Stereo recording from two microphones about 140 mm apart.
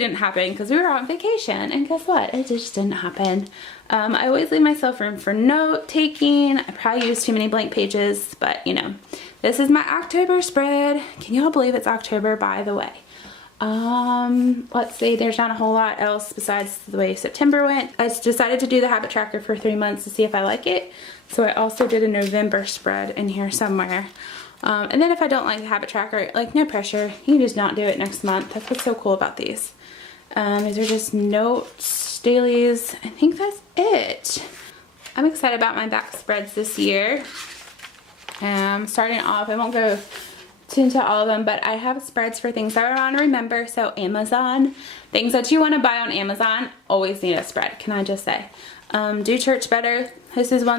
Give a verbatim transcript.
didn't happen because we were on vacation, and guess what? It just didn't happen. Um, I always leave myself room for note taking. I probably use too many blank pages, but you know, this is my October spread. Can y'all believe it's October, by the way? Um, let's see, there's not a whole lot else besides the way September went. I decided to do the habit tracker for three months to see if I like it. So I also did a November spread in here somewhere. Um, and then if I don't like the habit tracker, like no pressure, you can just not do it next month. That's what's so cool about these. Um, these are just notes, dailies. I think that's it. I'm excited about my back spreads this year. Um, starting off, I won't go into all of them, but I have spreads for things that I want to remember. So Amazon, things that you want to buy on Amazon always need a spread, can I just say. Um, do church better. This is one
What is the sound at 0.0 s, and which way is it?
Speech, 45° left (ahead or behind).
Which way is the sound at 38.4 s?
45° left (ahead or behind).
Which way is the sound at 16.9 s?
45° left (ahead or behind).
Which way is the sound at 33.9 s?
45° left (ahead or behind).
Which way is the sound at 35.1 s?
40° left (ahead or behind).